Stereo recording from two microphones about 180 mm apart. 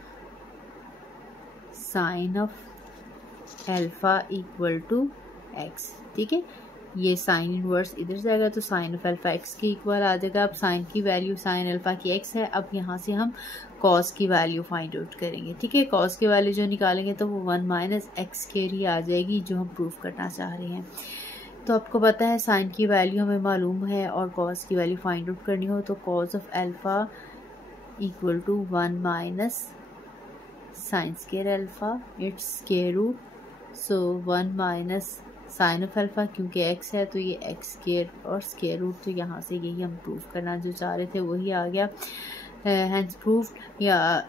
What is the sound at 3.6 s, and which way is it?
A woman's voice, 15° left (ahead or behind).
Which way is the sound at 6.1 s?
15° left (ahead or behind).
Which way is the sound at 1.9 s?
15° left (ahead or behind).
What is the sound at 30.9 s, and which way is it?
A woman's voice, 15° left (ahead or behind).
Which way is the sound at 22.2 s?
15° left (ahead or behind).